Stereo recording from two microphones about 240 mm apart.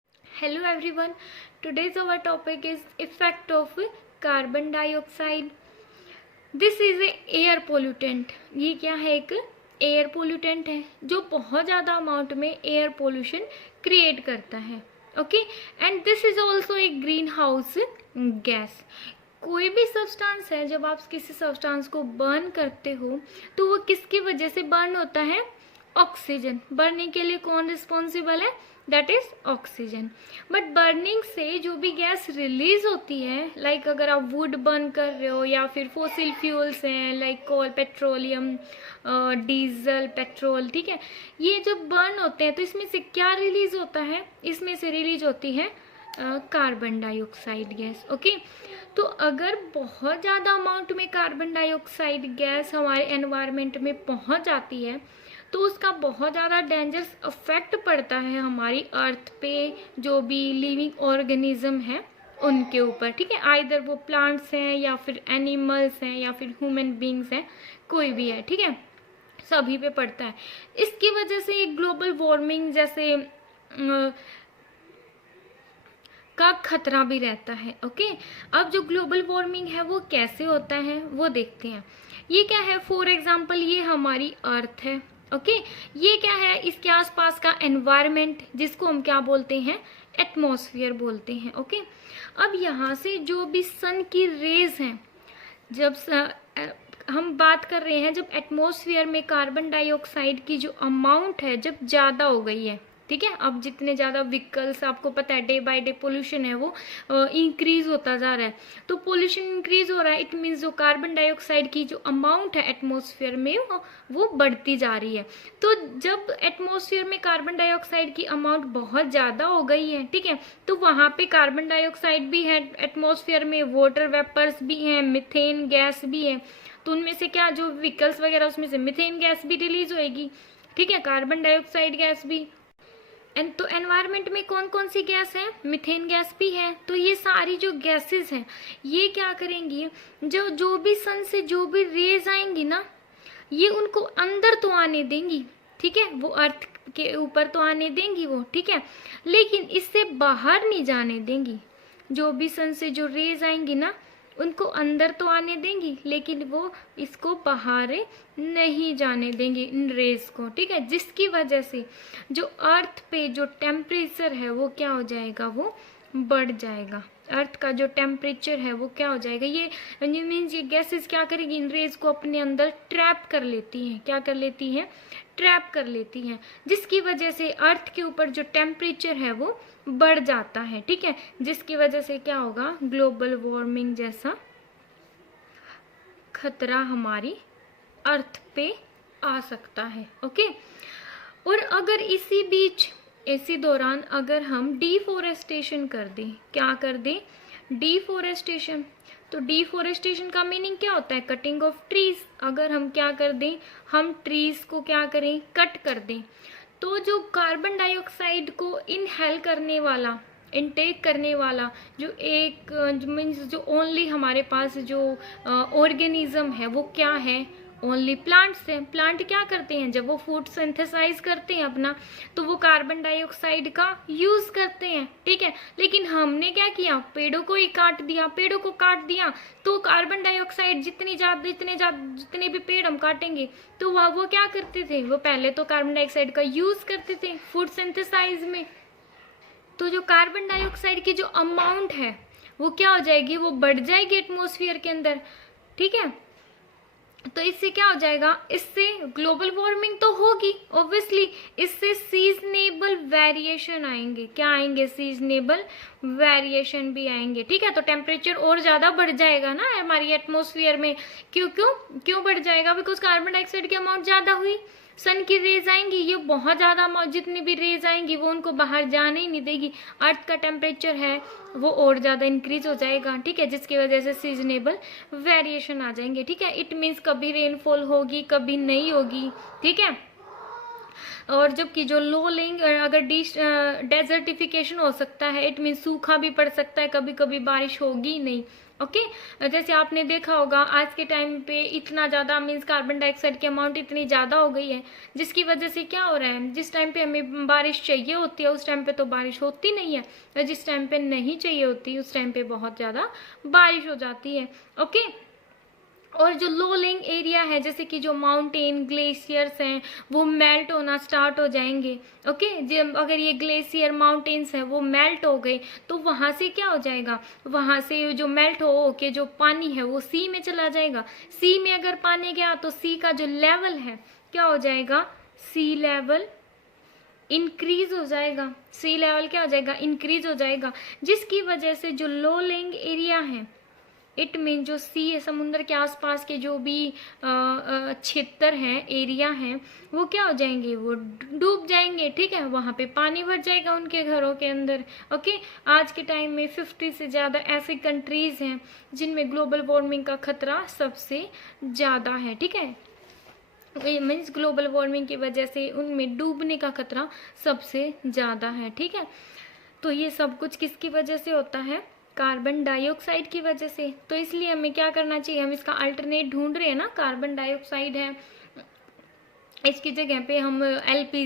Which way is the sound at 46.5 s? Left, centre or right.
Left.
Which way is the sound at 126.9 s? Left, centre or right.
Left.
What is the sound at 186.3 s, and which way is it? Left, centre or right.
A woman's voice, left.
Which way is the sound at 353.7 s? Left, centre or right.
Left.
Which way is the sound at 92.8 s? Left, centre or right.
Left.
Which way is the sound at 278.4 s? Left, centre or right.
Left.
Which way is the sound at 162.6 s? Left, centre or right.
Left.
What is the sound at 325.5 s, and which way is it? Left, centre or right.
A woman's voice, left.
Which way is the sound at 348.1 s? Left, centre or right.
Left.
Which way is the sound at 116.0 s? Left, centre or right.
Left.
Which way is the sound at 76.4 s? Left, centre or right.
Left.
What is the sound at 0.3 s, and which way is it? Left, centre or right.
A woman's voice, left.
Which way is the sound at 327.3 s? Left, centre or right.
Left.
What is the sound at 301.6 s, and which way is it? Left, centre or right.
A woman's voice, left.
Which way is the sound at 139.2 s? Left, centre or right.
Left.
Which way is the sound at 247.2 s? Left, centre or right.
Left.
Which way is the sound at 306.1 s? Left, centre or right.
Left.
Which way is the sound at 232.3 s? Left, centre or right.
Left.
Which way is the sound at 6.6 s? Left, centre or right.
Left.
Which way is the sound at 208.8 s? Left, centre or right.
Left.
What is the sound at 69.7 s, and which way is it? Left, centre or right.
A woman's voice, left.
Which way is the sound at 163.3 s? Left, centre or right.
Left.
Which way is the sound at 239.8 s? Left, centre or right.
Left.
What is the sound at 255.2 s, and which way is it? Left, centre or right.
A woman's voice, left.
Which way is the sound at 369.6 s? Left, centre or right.
Left.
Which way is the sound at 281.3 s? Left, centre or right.
Left.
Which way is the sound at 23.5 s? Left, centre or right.
Left.